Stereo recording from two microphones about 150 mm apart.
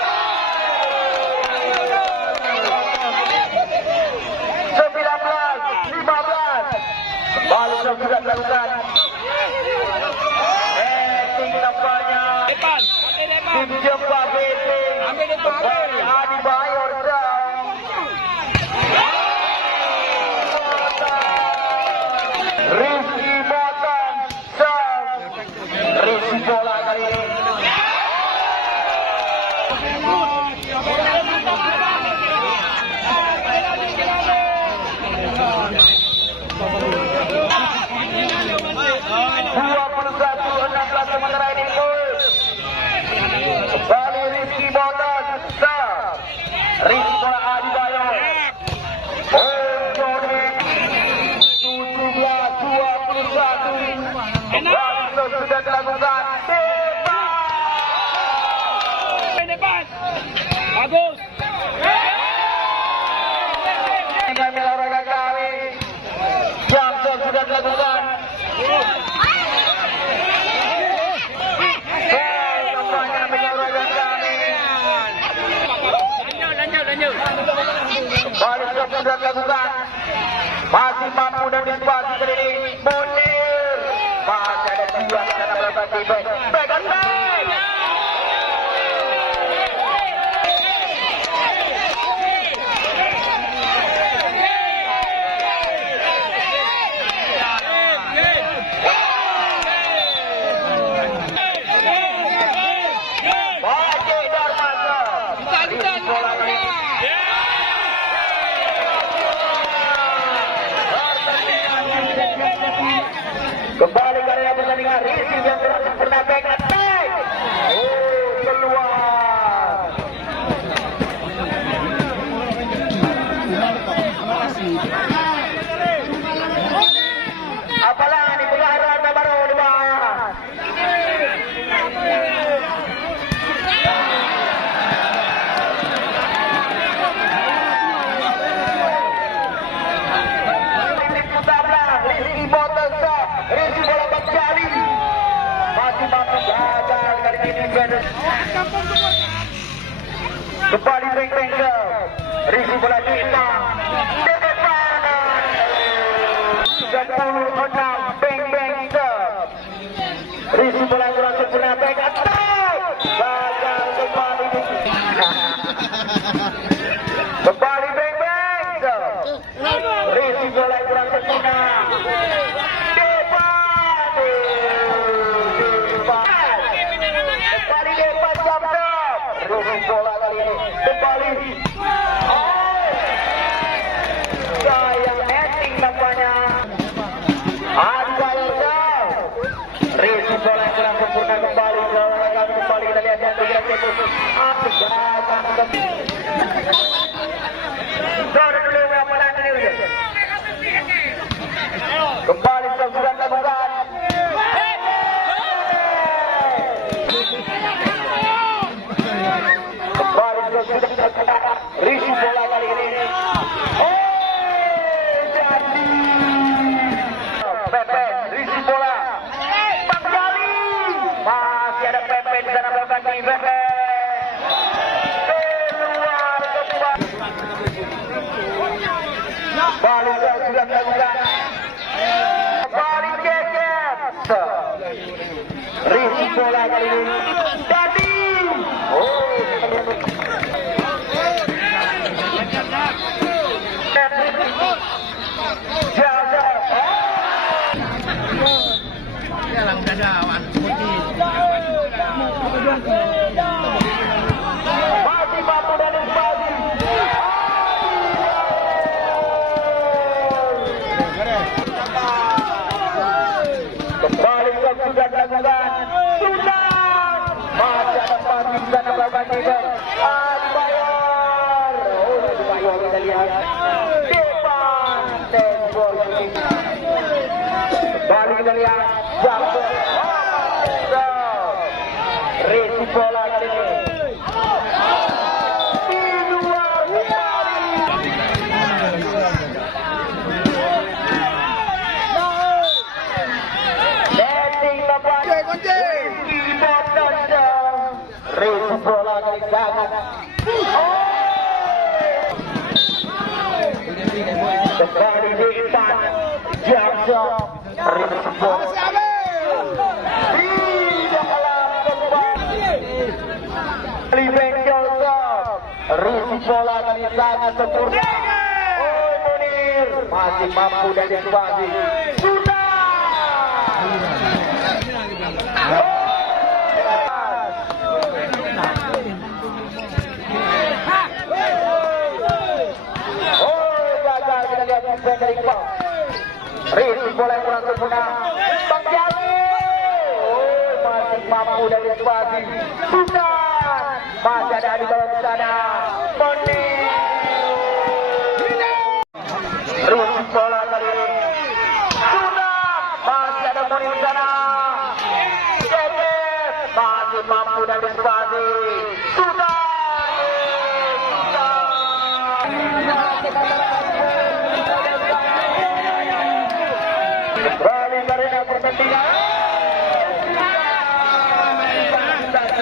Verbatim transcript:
sembilan belas lima belas baru sudah dilakukan. Heading nampaknya tim Jepang B T kembali Adi Bayor Rizky Motan Rizky bola kali ini dua puluh satu enam belas sementara ini kembali Rizky Motan Rizky bola Adi Bayor tujuh belas dua puluh satu baru sudah dilakukan depan bagus kami olahraga kami jam sudah dilakukan semuanya olahraga kami baru sudah dilakukan masih mampu dan dispasi kali ini Munir masih ada dua di sana melakukan back back and back kembali karya pertandingan Rizky yang berhasil pernah back attack oh keluar apalah ini pelajaran baru di bawah Rizky Motan Rizky bola berkali masih mampu gagal kali ini kembali ring-ring ke Rizky bola hitam depan sepuluh enam beng-beng ke Rizky bola kurang sempurna back attack gagal kembali kembali beng-beng ke Rizky bola kurang sempurna bola kali ini kembali oh sayang netting nampaknya Adi Bayor Rizky bola yang kurang sempurna kembali kembali kita lihat yang bergerak khusus Kembali sembilan lakukan. Kembali sudah terkena risi bola kali ini. Oh, jadi Pepe risi bola. Empat kali. Masih ada Pepe di sana melakukan di Pepe. Keluar kedua. Kembali sudah terkena. Kembali geget. Risi bola kali ini. Jadi. Oh. Dalam keadaan seperti masih batu dan Isbadi. Kembali ke sudah dilakukan. Sudah masih ada pagi di sana melakukan juga. Dibayar. Oh, dibayar kita lihat. Depan Tenggol. Kembali kita lihat. Jatuh. Risi bola kali ini. Di luar kembali. Setting lepas. Rizky Bondondo. Risi bola kali sangat. Kembali di depan. Jatuh. Risi bola. Risi bola kali sangat sempurna. Oh, Munir masih mampu dan ekspansi. Sudah. Oh, gagal kita lihat defense dari Pau. Risi bola yang kurang sempurna. Bang Jami. Oh, masih mampu dan ekspansi. Sudah. Masih ada di bawah di sana. Munir. Risi bola kali ini. Sudah. Masih ada Munir di sana. Geget. Masih mampu dan ekspansi. Sudah. Kembali karena pertandingan.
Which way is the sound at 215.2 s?
50° left (ahead or behind).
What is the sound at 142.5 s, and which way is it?
Basketball bounce, 30° left (ahead or behind).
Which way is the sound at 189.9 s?
55° left (ahead or behind).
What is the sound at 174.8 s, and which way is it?
Vehicle, 45° left (ahead or behind).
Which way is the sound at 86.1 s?
25° left (ahead or behind).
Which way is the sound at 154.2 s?
60° left (ahead or behind).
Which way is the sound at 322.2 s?
45° left (ahead or behind).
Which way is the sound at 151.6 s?
45° left (ahead or behind).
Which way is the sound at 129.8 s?
35° left (ahead or behind).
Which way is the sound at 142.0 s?
45° left (ahead or behind).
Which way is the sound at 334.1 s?
40° left (ahead or behind).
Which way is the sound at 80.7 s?
25° left (ahead or behind).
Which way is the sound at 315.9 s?
20° left (ahead or behind).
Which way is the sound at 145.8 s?
50° left (ahead or behind).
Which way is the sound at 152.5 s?
65° left (ahead or behind).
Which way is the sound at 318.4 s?
20° right (ahead or behind).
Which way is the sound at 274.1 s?
40° left (ahead or behind).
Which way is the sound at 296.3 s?
70° left (ahead or behind).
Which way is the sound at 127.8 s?
60° left (ahead or behind).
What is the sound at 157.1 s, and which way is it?
Music, 5° left (ahead or behind).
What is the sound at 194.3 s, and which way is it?
Music, 40° left (ahead or behind).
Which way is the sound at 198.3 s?
90° left.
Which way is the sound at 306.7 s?
65° left (ahead or behind).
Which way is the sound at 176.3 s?
65° left (ahead or behind).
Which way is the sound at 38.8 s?
30° right (ahead or behind).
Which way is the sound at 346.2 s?
40° left (ahead or behind).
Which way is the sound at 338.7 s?
40° left (ahead or behind).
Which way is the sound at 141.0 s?
90° left.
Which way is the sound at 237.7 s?
45° left (ahead or behind).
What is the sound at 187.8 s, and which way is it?
Music, 15° left (ahead or behind).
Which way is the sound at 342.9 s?
40° left (ahead or behind).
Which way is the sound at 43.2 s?
30° right (ahead or behind).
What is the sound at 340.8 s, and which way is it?
A man's voice, 40° left (ahead or behind).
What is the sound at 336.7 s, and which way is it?
Music, 15° left (ahead or behind).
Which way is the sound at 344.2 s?
10° left (ahead or behind).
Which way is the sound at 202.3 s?
25° left (ahead or behind).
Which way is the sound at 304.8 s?
75° left (ahead or behind).